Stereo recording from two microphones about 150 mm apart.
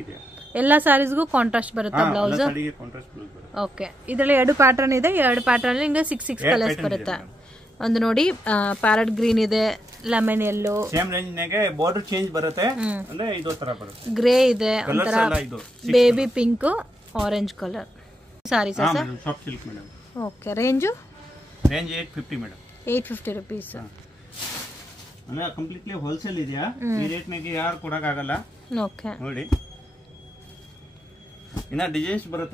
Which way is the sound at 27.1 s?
20° left (ahead or behind).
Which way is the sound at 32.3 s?
15° left (ahead or behind).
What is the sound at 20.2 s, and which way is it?
Speech, 15° left (ahead or behind).